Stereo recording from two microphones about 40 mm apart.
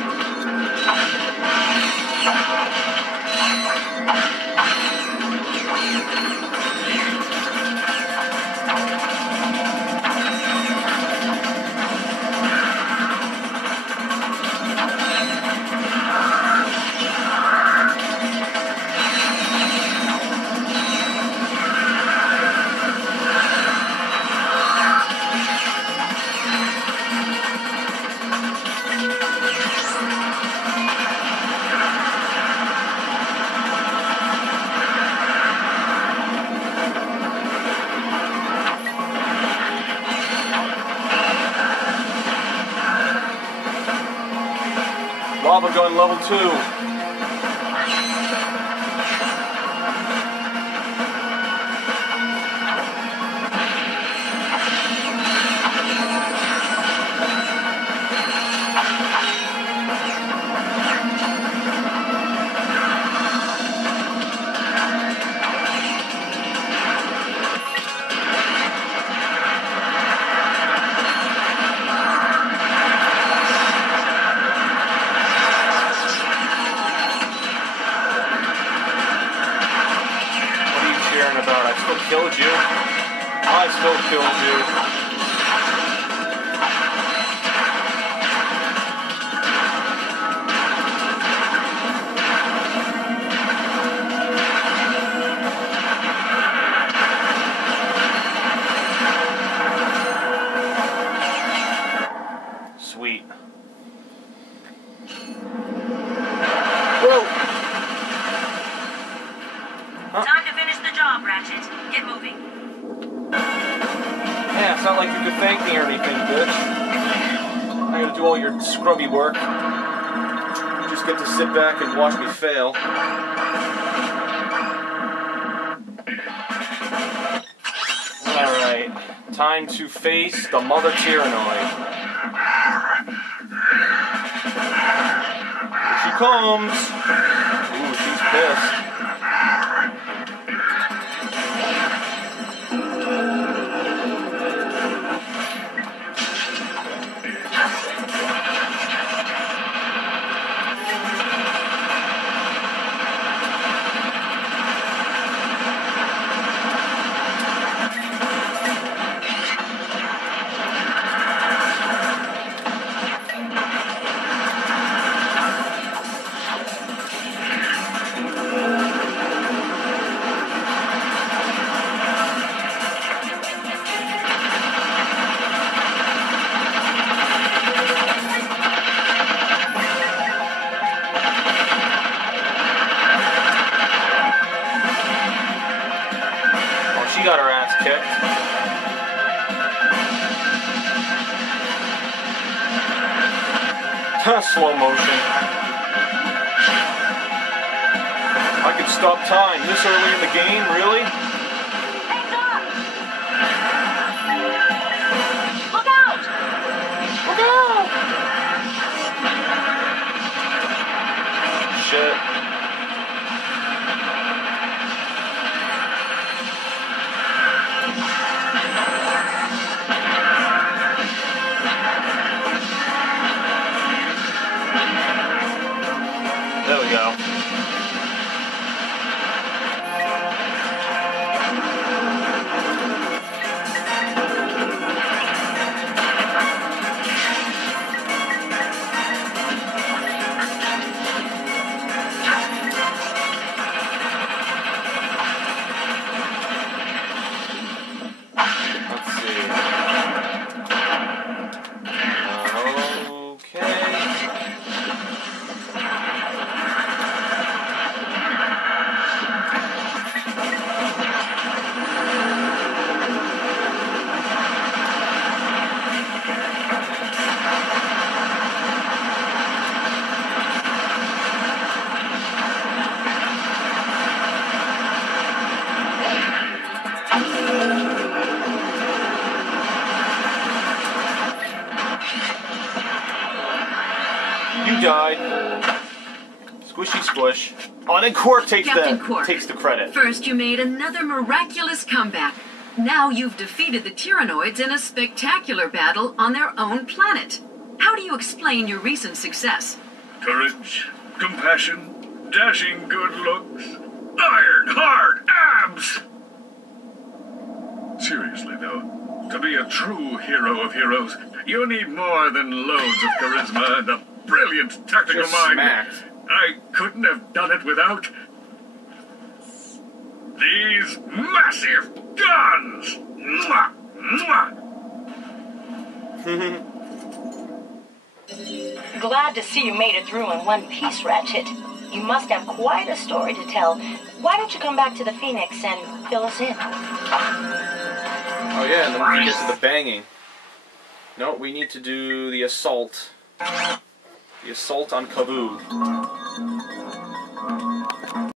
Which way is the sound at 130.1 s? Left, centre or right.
Right.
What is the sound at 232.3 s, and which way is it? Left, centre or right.
Music, centre.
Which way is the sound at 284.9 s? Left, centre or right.
Right.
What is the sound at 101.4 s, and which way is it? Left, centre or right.
Music, centre.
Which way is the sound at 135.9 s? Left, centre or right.
Right.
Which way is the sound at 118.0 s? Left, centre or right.
Right.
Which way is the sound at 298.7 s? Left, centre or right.
Centre.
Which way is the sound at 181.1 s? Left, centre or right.
Centre.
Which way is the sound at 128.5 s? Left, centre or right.
Centre.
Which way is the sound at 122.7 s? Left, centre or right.
Centre.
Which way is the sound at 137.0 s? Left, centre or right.
Centre.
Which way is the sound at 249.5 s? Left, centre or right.
Centre.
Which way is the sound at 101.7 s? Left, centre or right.
Centre.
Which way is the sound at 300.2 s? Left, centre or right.
Centre.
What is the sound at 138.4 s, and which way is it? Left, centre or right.
Speech, right.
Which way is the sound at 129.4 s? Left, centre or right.
Right.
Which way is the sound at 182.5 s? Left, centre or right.
Centre.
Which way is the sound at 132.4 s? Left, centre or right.
Centre.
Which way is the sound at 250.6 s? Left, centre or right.
Centre.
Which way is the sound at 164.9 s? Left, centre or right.
Centre.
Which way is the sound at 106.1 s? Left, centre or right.
Centre.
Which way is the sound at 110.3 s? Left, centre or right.
Centre.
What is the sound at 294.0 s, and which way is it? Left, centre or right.
A man's voice, centre.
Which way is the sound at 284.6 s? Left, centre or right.
Right.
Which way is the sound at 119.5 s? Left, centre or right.
Centre.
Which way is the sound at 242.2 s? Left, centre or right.
Centre.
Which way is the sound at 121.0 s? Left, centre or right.
Right.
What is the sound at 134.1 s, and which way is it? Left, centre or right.
Music, centre.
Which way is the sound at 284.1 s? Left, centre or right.
Centre.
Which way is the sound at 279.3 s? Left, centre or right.
Centre.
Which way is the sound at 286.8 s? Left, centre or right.
Right.